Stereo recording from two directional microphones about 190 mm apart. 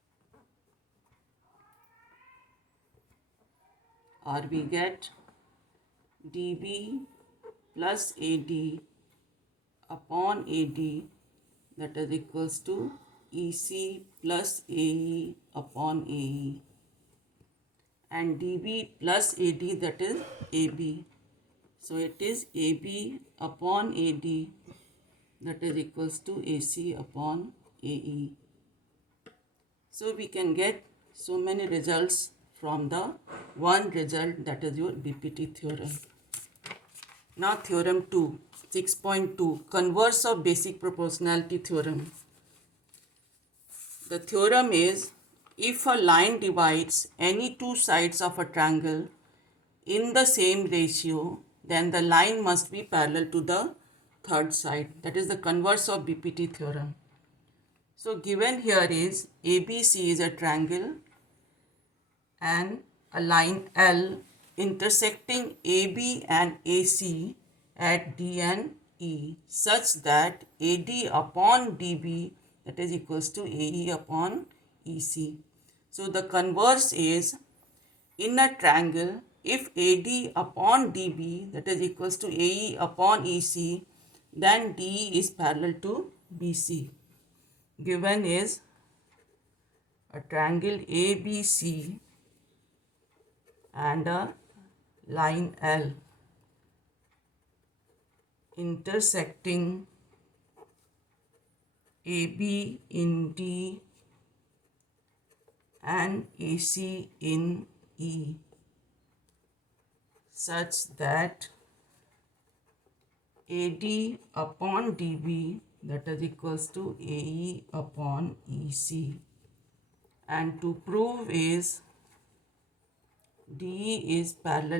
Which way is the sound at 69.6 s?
20° right (ahead or behind).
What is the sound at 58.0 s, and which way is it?
A woman's voice, 20° right (ahead or behind).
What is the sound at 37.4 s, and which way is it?
Speech, 15° right (ahead or behind).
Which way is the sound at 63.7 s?
5° right (ahead or behind).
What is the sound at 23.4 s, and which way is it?
Speech, 20° right (ahead or behind).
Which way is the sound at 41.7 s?
20° right (ahead or behind).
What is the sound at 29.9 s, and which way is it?
Speech, 25° right (ahead or behind).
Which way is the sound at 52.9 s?
30° right (ahead or behind).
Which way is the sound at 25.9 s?
25° right (ahead or behind).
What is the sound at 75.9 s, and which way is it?
Speech, 15° right (ahead or behind).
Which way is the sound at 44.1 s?
20° right (ahead or behind).